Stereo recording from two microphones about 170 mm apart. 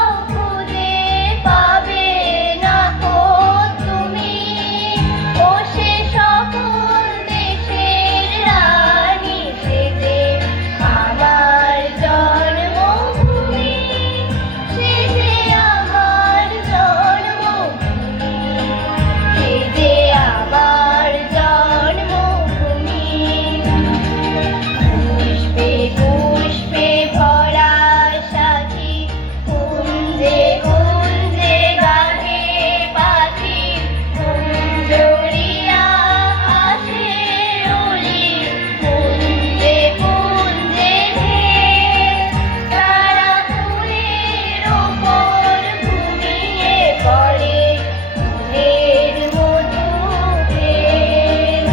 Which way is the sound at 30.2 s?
30° left (ahead or behind).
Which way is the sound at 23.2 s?
40° left (ahead or behind).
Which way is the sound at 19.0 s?
45° left (ahead or behind).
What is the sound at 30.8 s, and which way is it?
Music, 45° left (ahead or behind).